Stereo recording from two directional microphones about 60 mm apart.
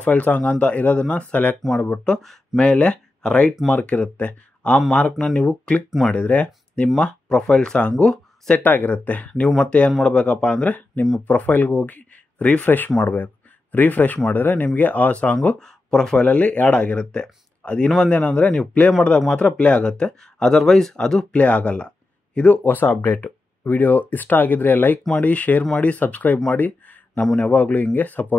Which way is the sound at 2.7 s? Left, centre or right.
Centre.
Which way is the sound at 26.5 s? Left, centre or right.
Left.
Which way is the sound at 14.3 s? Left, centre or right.
Left.